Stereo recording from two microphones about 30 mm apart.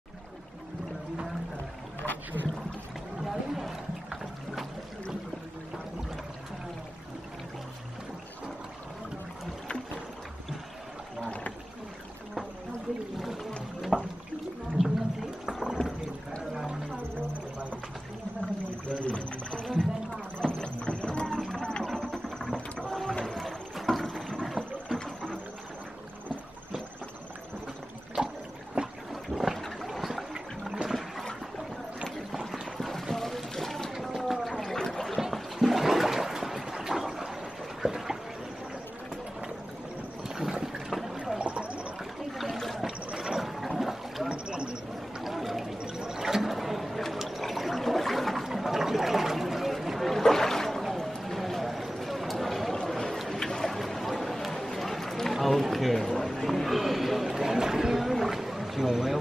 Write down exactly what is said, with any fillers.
Okay. Chiều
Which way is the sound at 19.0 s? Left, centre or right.
Left.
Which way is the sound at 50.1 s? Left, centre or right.
Centre.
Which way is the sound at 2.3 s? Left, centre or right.
Right.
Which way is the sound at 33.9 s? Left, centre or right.
Centre.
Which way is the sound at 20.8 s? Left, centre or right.
Left.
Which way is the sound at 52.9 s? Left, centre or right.
Centre.